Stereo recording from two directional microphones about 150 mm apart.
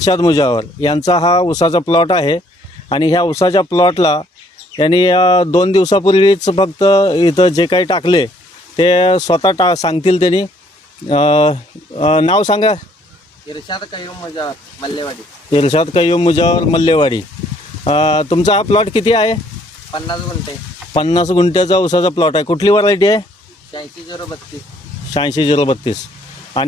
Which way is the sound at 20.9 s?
30° left (ahead or behind).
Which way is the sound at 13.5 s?
30° left (ahead or behind).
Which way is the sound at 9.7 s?
50° left (ahead or behind).